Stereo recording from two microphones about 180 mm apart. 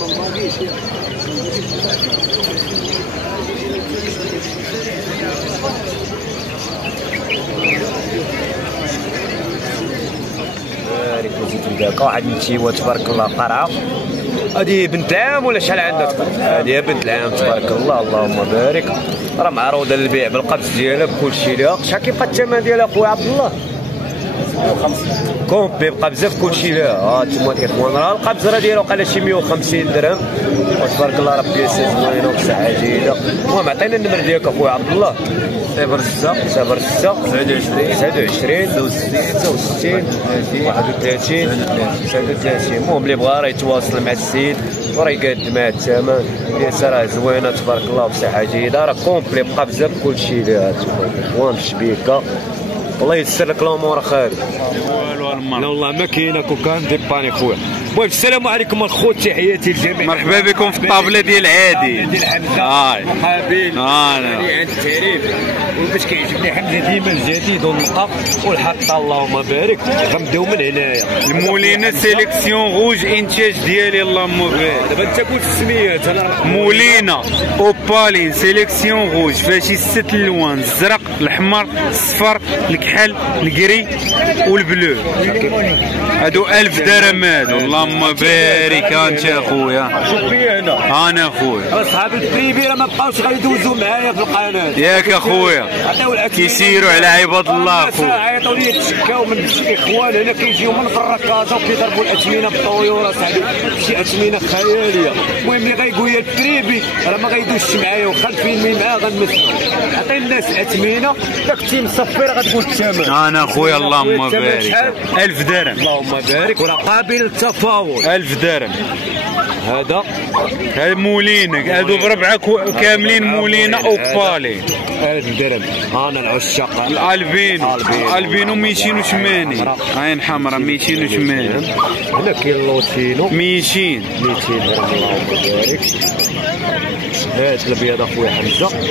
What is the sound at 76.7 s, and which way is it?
Speech, 5° right (ahead or behind).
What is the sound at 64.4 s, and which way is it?
Speech, 90° right.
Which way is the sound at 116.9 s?
65° right (ahead or behind).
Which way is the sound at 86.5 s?
Centre (ahead or behind).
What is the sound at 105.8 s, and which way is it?
A man's voice, 45° right (ahead or behind).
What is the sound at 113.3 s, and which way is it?
Speech, 5° right (ahead or behind).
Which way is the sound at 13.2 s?
5° right (ahead or behind).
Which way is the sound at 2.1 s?
35° right (ahead or behind).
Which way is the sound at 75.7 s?
65° right (ahead or behind).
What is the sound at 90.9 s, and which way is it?
Speech, 15° right (ahead or behind).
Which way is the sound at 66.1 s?
65° right (ahead or behind).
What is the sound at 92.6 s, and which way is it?
Speech, 35° right (ahead or behind).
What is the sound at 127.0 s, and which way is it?
Speech, 5° right (ahead or behind).